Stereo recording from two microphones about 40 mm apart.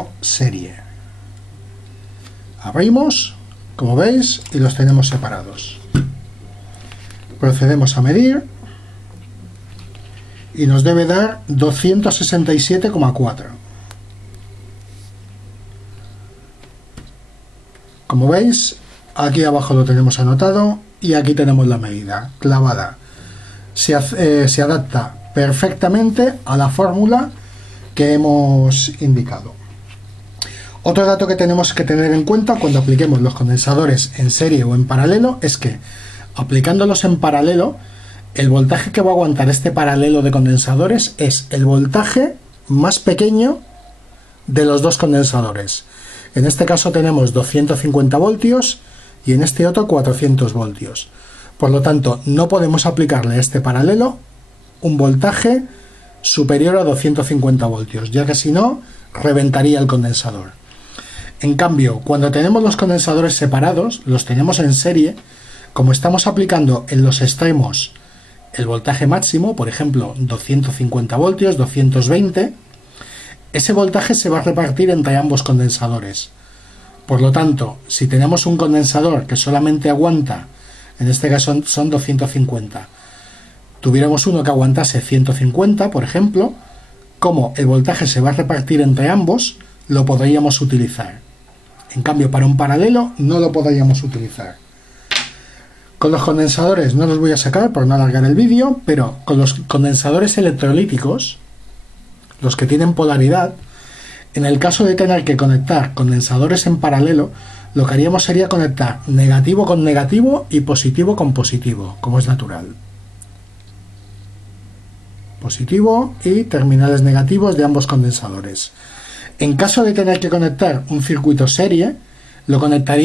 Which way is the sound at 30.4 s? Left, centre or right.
Left.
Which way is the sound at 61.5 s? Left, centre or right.
Left.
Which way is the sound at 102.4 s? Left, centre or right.
Left.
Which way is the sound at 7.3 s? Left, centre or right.
Left.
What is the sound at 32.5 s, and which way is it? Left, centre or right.
Speech, centre.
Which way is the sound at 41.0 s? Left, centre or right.
Left.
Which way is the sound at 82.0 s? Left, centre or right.
Left.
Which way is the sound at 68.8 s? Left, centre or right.
Left.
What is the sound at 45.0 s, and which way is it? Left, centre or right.
Speech, left.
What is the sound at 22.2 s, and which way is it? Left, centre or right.
Speech, left.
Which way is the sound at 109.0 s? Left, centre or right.
Left.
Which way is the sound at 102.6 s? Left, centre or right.
Left.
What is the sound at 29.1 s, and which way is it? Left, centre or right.
Speech, centre.